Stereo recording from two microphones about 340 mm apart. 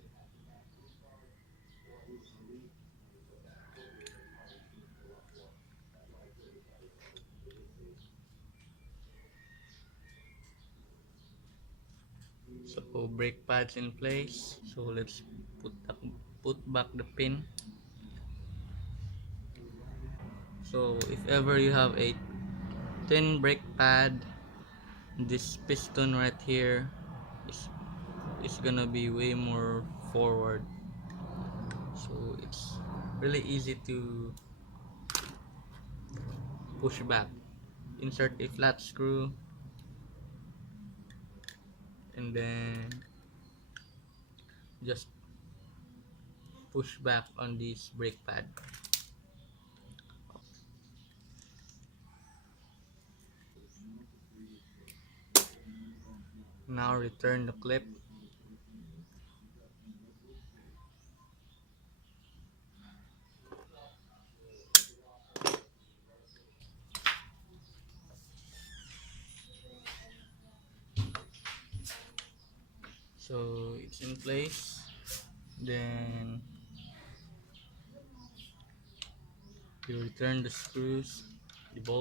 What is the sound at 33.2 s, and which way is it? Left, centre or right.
Speech, right.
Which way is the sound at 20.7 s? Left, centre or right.
Right.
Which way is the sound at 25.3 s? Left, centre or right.
Right.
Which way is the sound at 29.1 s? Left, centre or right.
Right.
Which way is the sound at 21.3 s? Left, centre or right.
Right.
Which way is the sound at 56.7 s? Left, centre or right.
Right.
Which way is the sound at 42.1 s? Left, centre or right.
Right.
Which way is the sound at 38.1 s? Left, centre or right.
Right.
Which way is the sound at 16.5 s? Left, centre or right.
Right.